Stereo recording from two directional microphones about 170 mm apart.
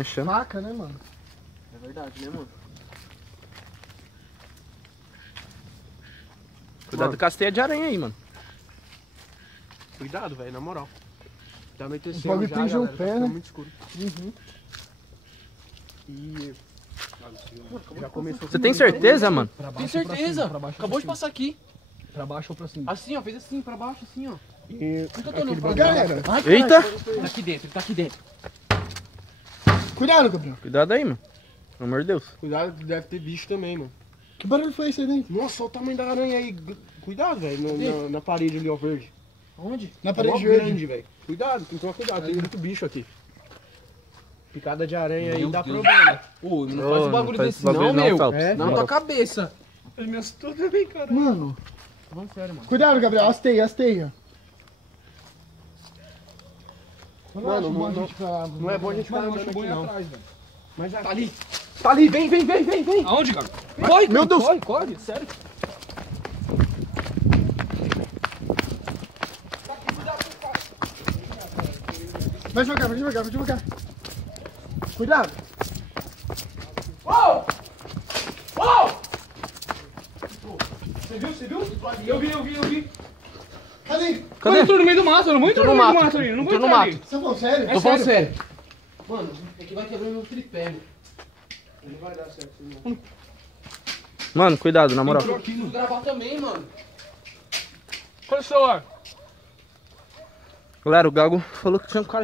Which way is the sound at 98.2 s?
5° left (ahead or behind).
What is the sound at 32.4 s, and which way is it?
Speech, 50° left (ahead or behind).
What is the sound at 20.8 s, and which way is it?
Speech, centre (ahead or behind).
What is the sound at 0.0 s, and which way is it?
Speech, 10° left (ahead or behind).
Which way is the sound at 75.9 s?
10° left (ahead or behind).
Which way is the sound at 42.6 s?
40° left (ahead or behind).